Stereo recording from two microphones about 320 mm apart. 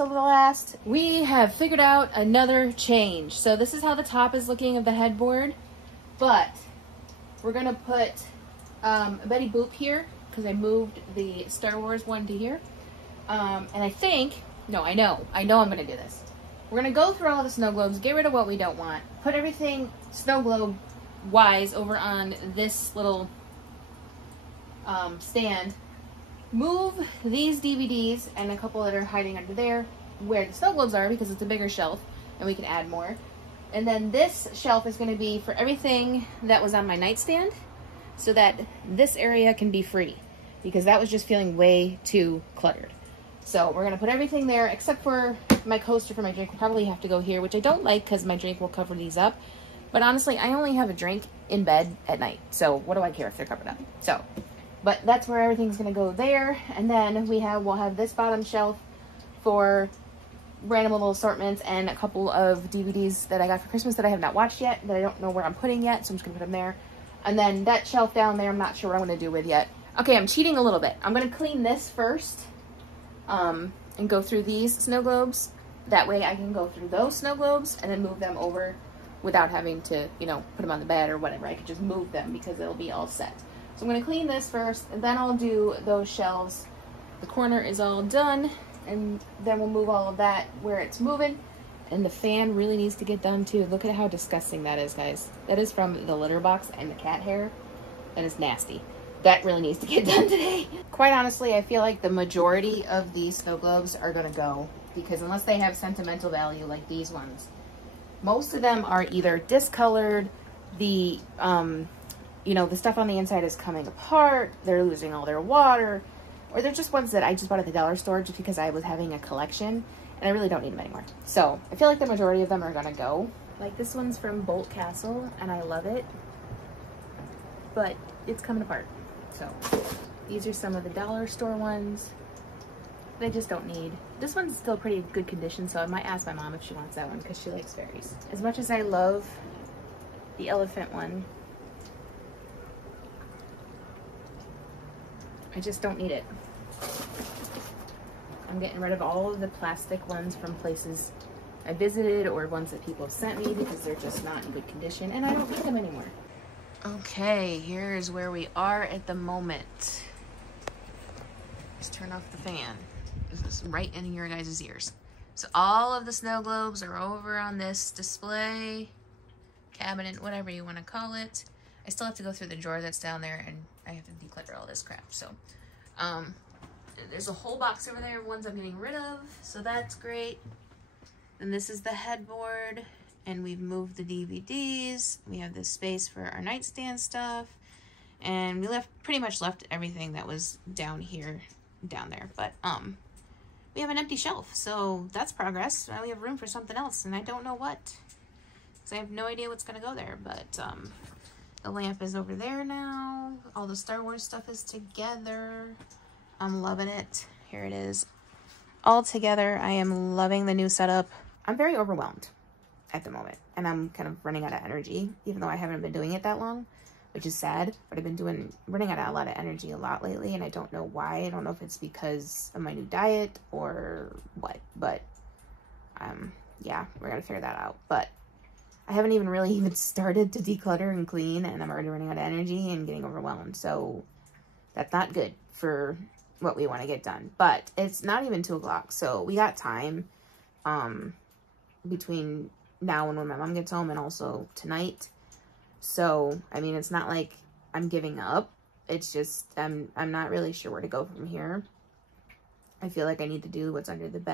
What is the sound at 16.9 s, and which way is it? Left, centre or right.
Speech, centre.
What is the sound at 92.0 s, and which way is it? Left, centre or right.
Speech, right.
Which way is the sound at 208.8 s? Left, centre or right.
Centre.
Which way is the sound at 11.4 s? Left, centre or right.
Centre.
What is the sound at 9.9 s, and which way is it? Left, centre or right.
Speech, centre.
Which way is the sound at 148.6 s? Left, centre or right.
Centre.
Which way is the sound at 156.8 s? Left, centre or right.
Centre.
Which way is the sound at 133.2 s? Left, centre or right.
Centre.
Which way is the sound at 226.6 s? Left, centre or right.
Centre.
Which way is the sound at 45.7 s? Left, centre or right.
Centre.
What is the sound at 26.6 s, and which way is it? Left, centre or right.
Speech, centre.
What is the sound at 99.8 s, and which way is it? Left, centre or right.
A woman's voice, centre.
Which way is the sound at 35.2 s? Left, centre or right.
Centre.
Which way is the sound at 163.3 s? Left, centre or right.
Centre.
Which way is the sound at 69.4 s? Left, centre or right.
Centre.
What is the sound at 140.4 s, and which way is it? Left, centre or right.
Speech, centre.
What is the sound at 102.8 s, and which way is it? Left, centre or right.
Speech, centre.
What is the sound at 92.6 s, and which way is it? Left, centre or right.
A woman's voice, centre.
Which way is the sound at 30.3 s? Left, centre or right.
Centre.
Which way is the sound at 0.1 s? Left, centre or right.
Centre.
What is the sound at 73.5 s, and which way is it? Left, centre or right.
A woman's voice, centre.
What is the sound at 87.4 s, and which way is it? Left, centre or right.
A woman's voice, centre.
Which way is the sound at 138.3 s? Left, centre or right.
Centre.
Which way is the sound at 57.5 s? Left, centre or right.
Centre.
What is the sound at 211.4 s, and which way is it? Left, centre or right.
Speech, centre.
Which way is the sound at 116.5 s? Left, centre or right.
Centre.